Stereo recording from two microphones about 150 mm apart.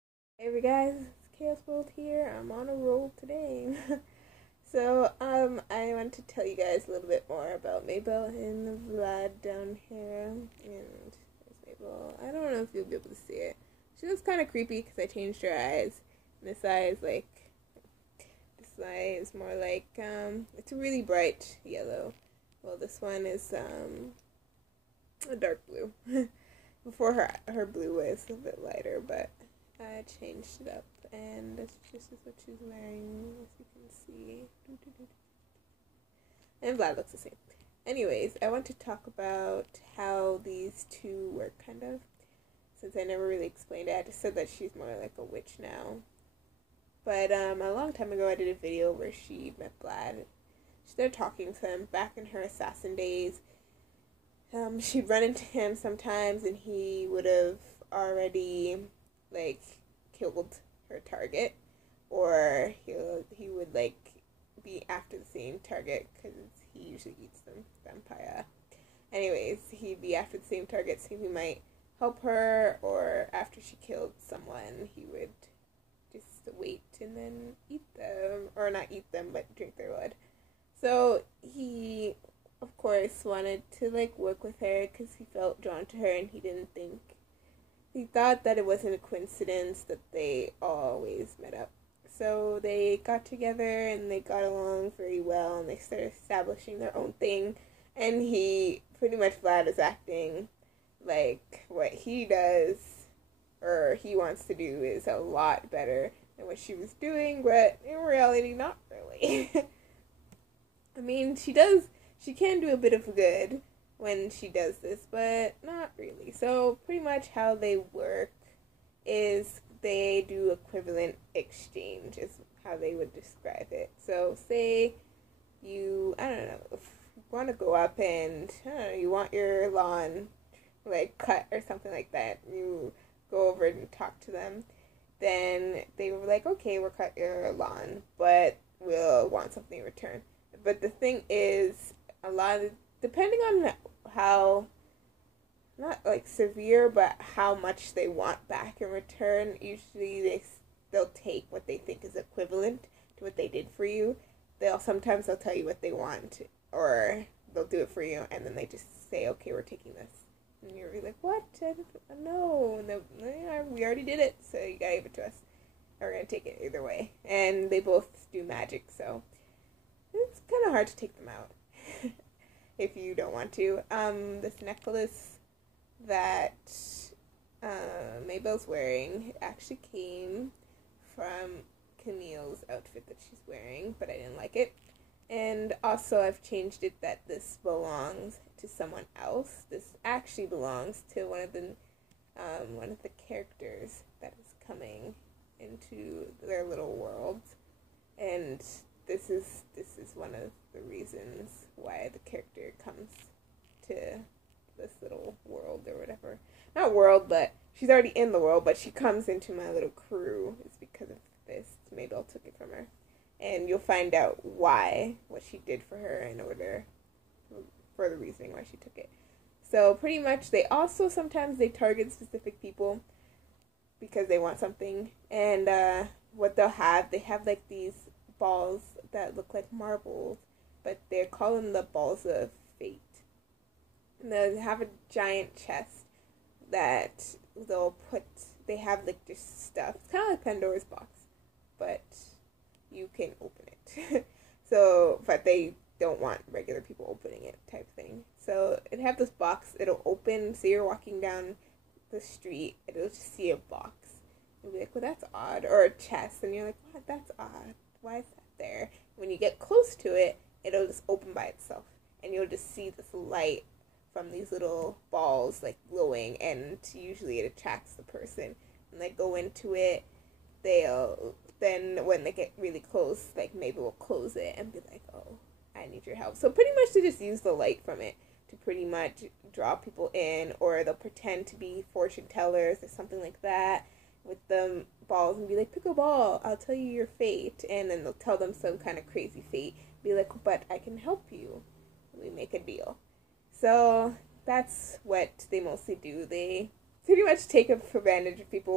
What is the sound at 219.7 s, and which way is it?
Speech, 5° right (ahead or behind).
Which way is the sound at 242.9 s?
70° right (ahead or behind).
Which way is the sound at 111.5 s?
60° right (ahead or behind).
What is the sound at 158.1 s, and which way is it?
A woman's voice, 5° right (ahead or behind).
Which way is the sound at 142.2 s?
5° right (ahead or behind).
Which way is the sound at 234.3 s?
5° right (ahead or behind).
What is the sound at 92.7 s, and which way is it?
Speech, 5° right (ahead or behind).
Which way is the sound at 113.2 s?
80° right.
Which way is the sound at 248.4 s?
5° right (ahead or behind).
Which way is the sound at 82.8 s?
5° right (ahead or behind).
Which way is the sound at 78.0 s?
10° right (ahead or behind).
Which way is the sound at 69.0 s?
5° right (ahead or behind).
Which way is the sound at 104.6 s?
5° right (ahead or behind).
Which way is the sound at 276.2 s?
10° right (ahead or behind).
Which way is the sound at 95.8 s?
5° right (ahead or behind).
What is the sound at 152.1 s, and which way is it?
A woman's voice, 10° right (ahead or behind).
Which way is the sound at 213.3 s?
10° right (ahead or behind).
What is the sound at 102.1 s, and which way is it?
Speech, 5° right (ahead or behind).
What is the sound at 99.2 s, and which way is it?
Speech, 10° right (ahead or behind).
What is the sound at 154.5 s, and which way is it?
A woman's voice, 10° right (ahead or behind).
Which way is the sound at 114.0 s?
10° right (ahead or behind).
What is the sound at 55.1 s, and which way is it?
Speech, 10° right (ahead or behind).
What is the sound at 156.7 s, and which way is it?
Speech, 10° right (ahead or behind).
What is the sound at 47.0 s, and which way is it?
Speech, 10° right (ahead or behind).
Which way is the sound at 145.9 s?
Centre (ahead or behind).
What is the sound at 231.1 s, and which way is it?
Speech, 10° right (ahead or behind).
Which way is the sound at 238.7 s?
10° right (ahead or behind).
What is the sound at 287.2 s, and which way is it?
Speech, 55° right (ahead or behind).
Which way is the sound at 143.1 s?
5° right (ahead or behind).